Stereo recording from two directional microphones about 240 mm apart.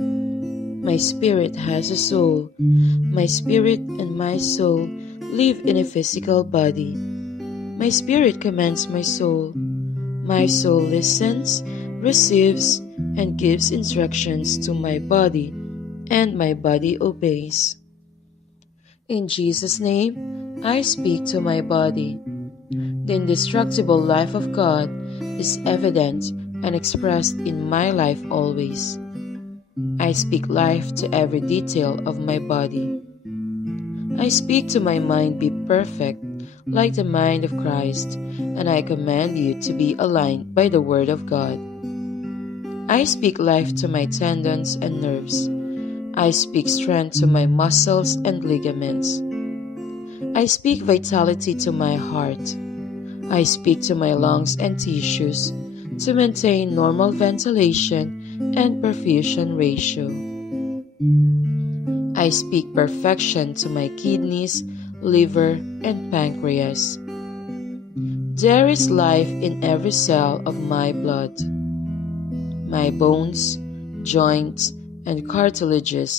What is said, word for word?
My spirit has a soul. My spirit and my soul live in a physical body. My spirit commands my soul. My soul listens, receives, and gives instructions to my body, and my body obeys. In Jesus' name, I speak to my body. The indestructible life of God is evident and expressed in my life always. I speak life to every detail of my body. I speak to my mind, be perfect, like the mind of Christ, and I command you to be aligned by the Word of God. I speak life to my tendons and nerves. I speak strength to my muscles and ligaments. I speak vitality to my heart. I speak to my lungs and tissues to maintain normal ventilation and perfusion ratio. I speak perfection to my kidneys, liver, and pancreas. There is life in every cell of my blood. My bones, joints, and cartilages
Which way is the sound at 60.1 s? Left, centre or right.
Centre.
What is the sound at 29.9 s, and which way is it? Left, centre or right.
Speech, left.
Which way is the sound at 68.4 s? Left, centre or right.
Left.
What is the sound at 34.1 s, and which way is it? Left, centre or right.
Speech, left.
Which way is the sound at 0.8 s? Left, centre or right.
Left.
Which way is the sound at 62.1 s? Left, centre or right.
Left.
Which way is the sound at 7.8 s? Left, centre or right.
Left.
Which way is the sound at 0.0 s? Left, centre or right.
Centre.